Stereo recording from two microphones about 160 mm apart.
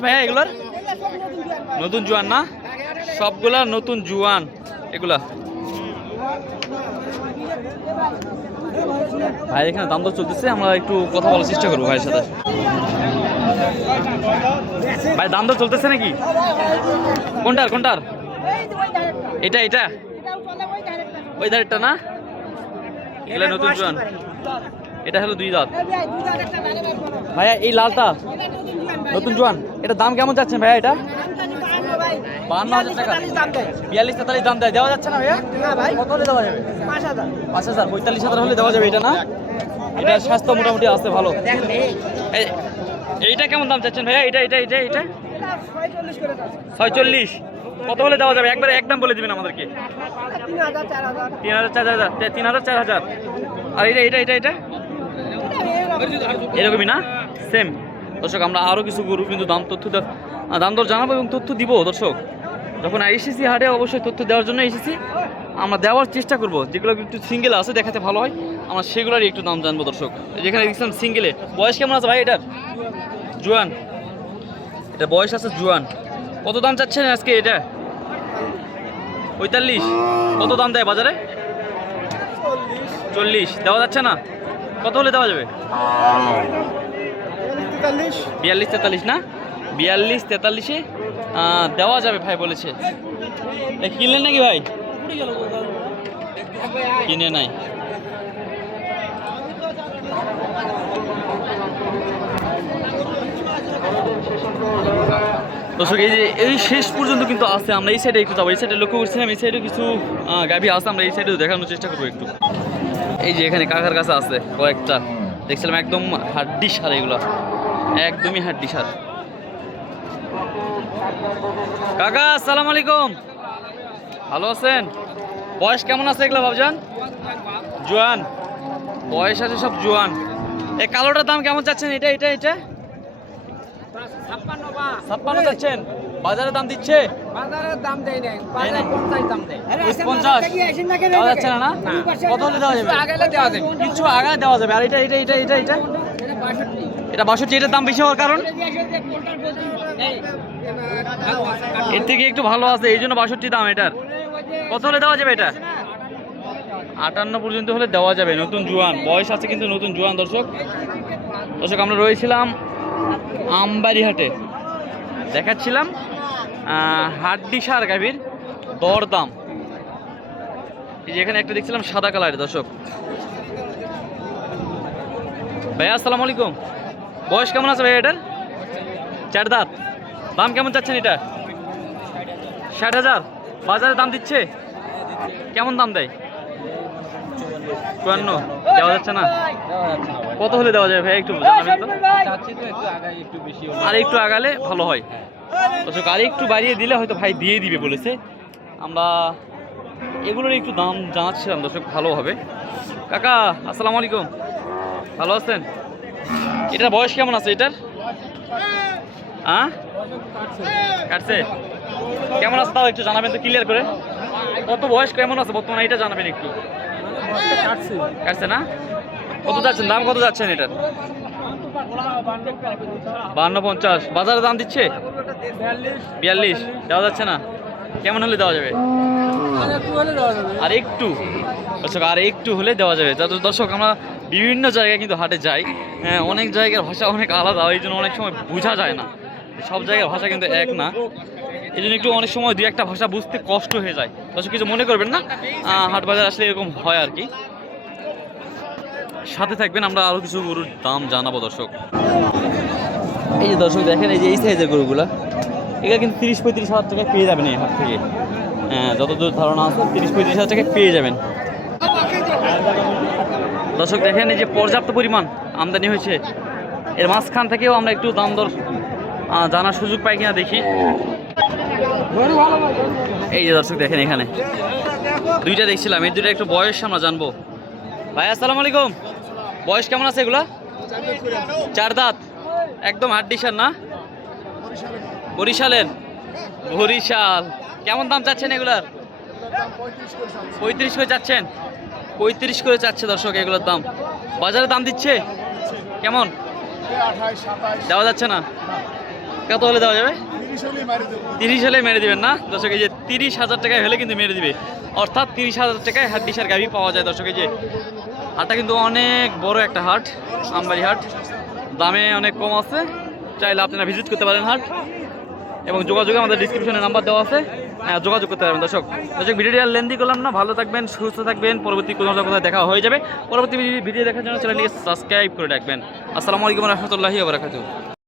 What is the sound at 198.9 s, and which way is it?
Speech, 40° right (ahead or behind).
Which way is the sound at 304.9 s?
Centre (ahead or behind).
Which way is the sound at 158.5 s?
50° right (ahead or behind).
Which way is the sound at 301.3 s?
Centre (ahead or behind).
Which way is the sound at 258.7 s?
Centre (ahead or behind).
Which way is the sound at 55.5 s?
30° left (ahead or behind).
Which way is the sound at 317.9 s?
20° right (ahead or behind).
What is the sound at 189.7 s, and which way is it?
Speech, 35° right (ahead or behind).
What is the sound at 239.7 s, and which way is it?
Speech, 30° right (ahead or behind).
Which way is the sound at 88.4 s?
Centre (ahead or behind).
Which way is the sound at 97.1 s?
40° right (ahead or behind).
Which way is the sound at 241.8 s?
35° right (ahead or behind).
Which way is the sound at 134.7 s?
5° left (ahead or behind).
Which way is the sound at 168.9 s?
20° right (ahead or behind).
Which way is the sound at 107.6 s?
35° right (ahead or behind).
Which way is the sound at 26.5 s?
35° right (ahead or behind).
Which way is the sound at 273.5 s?
15° right (ahead or behind).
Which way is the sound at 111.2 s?
5° left (ahead or behind).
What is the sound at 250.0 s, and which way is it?
Speech, 15° right (ahead or behind).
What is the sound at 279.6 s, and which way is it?
Speech, 20° right (ahead or behind).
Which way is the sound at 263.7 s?
20° right (ahead or behind).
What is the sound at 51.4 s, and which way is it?
Speech, 10° right (ahead or behind).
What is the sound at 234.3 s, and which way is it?
Speech, 25° right (ahead or behind).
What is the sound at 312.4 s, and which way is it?
A man's voice, 20° right (ahead or behind).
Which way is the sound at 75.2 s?
5° right (ahead or behind).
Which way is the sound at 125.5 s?
20° right (ahead or behind).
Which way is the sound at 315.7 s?
10° right (ahead or behind).